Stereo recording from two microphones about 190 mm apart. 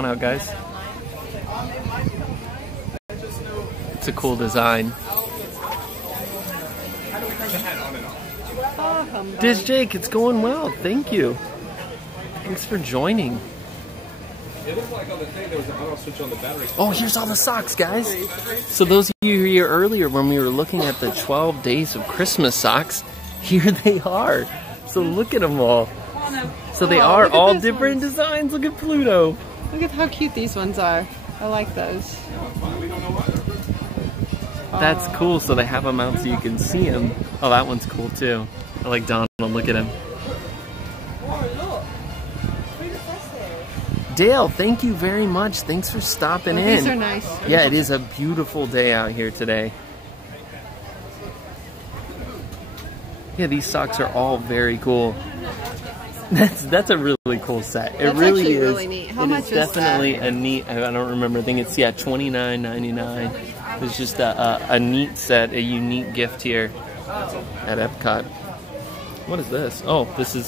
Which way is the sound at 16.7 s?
20° left (ahead or behind).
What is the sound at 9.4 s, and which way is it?
Speech, 5° left (ahead or behind).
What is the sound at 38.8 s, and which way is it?
Speech, 5° left (ahead or behind).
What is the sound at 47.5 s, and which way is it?
Speech, 15° left (ahead or behind).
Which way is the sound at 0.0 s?
10° left (ahead or behind).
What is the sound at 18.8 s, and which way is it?
Speech, 30° left (ahead or behind).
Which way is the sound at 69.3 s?
25° left (ahead or behind).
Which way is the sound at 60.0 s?
10° left (ahead or behind).